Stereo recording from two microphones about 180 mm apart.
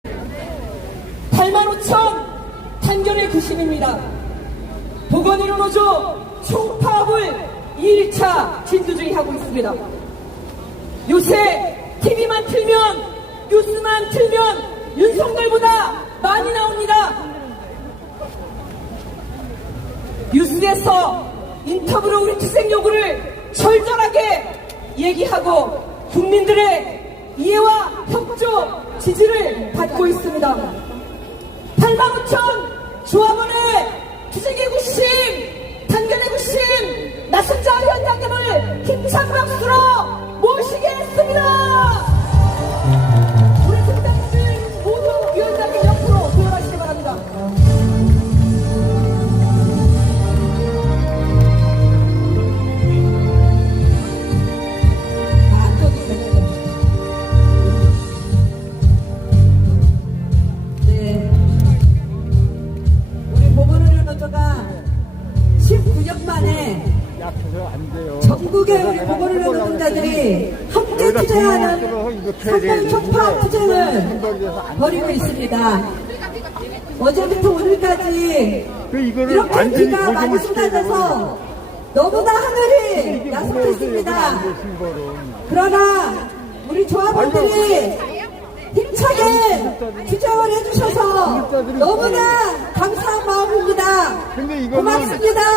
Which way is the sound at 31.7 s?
15° right (ahead or behind).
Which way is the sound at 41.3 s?
15° right (ahead or behind).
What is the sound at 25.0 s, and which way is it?
A man's voice, centre (ahead or behind).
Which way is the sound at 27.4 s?
15° right (ahead or behind).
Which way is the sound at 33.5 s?
15° right (ahead or behind).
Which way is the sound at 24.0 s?
Centre (ahead or behind).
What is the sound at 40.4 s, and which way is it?
Speech, 15° right (ahead or behind).